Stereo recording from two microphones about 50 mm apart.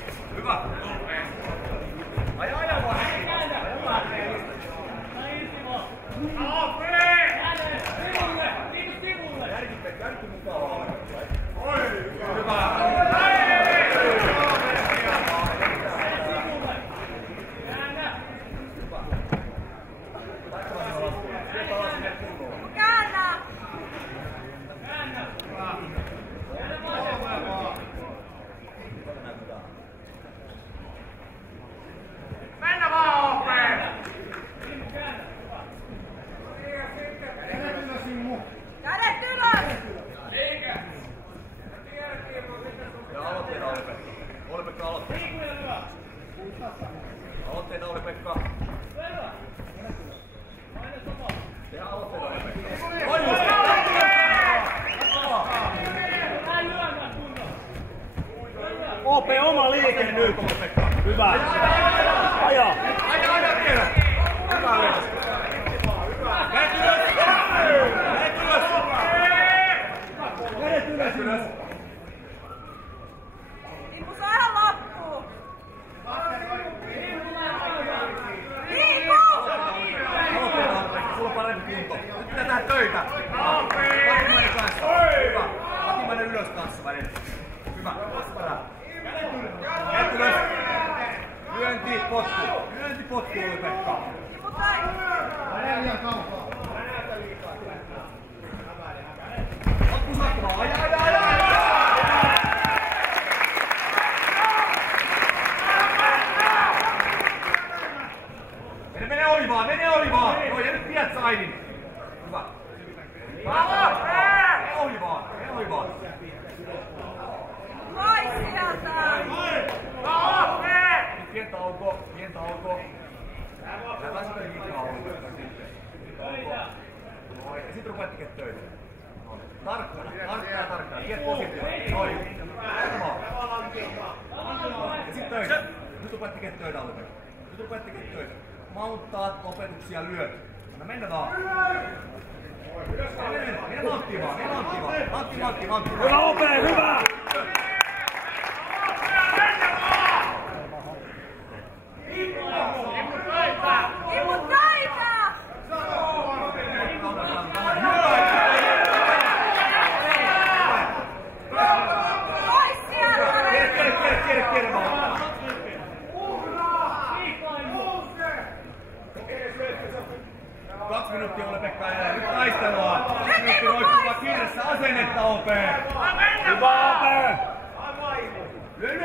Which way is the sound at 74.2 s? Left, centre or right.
Right.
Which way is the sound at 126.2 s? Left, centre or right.
Right.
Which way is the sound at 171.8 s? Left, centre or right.
Right.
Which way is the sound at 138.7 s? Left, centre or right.
Left.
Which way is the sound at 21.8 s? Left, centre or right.
Right.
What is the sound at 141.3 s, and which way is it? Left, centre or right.
A man's voice, right.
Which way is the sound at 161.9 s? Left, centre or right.
Right.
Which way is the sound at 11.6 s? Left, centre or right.
Right.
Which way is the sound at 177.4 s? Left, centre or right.
Right.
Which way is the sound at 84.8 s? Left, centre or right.
Right.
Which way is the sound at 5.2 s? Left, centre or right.
Right.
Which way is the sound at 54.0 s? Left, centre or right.
Left.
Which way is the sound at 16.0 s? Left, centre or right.
Right.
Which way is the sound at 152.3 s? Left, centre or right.
Right.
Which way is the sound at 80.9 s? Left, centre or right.
Right.